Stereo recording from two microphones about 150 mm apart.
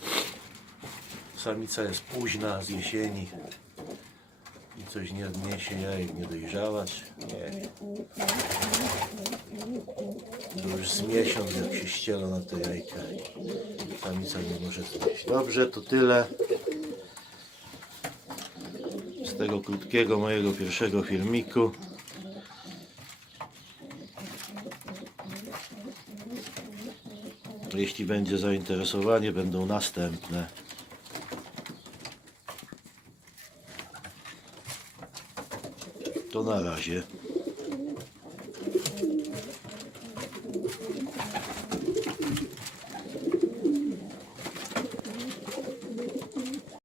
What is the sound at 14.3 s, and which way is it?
Speech, 25° right (ahead or behind).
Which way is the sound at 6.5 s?
10° right (ahead or behind).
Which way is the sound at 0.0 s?
10° right (ahead or behind).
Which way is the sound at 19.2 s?
5° right (ahead or behind).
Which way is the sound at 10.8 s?
20° right (ahead or behind).